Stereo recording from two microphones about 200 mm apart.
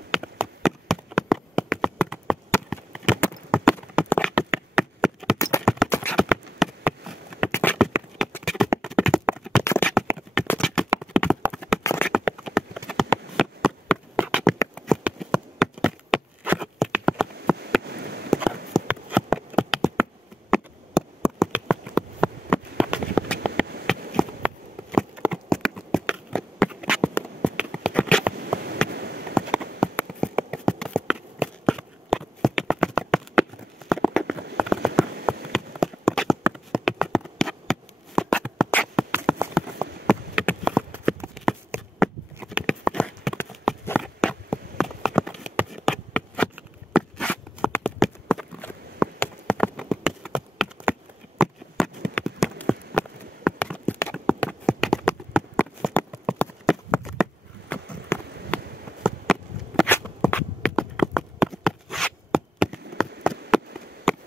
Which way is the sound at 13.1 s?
Centre (ahead or behind).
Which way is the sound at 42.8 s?
Centre (ahead or behind).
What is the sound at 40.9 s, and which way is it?
Clip-clop, centre (ahead or behind).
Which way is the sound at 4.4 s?
5° right (ahead or behind).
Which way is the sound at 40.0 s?
5° left (ahead or behind).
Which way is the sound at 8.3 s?
10° left (ahead or behind).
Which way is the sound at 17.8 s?
55° right (ahead or behind).